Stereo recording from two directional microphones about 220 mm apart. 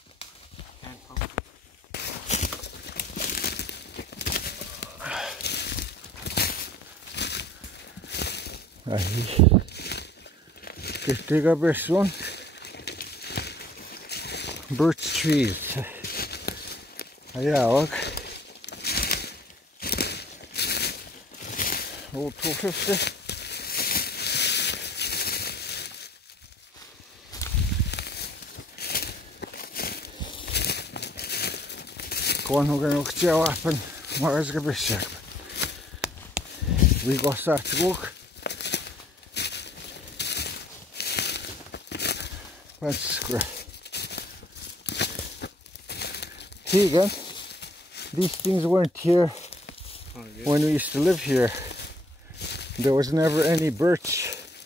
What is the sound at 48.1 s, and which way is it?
Speech, 25° left (ahead or behind).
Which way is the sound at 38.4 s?
50° left (ahead or behind).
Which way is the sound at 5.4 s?
50° left (ahead or behind).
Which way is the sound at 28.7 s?
45° left (ahead or behind).